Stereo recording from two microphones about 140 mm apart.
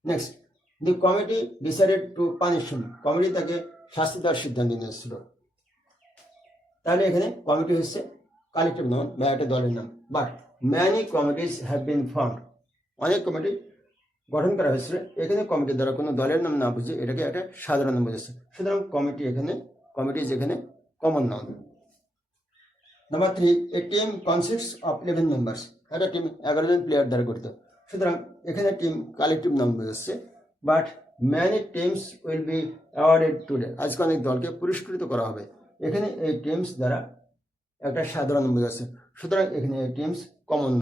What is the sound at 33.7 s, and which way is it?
Speech, 15° left (ahead or behind).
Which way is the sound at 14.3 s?
10° left (ahead or behind).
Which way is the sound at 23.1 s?
35° left (ahead or behind).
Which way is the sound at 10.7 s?
20° left (ahead or behind).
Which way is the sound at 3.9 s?
35° left (ahead or behind).